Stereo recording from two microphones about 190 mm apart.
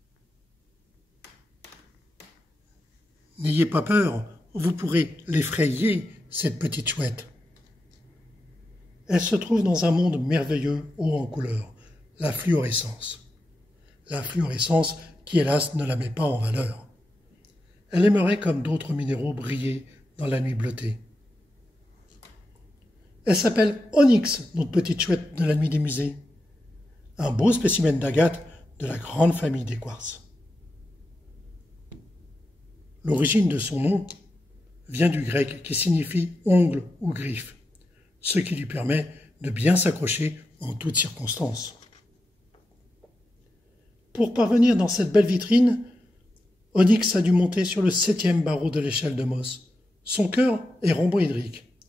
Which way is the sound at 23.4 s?
5° right (ahead or behind).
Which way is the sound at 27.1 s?
5° right (ahead or behind).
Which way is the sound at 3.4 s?
10° right (ahead or behind).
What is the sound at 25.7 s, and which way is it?
Speech, 10° left (ahead or behind).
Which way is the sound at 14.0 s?
5° right (ahead or behind).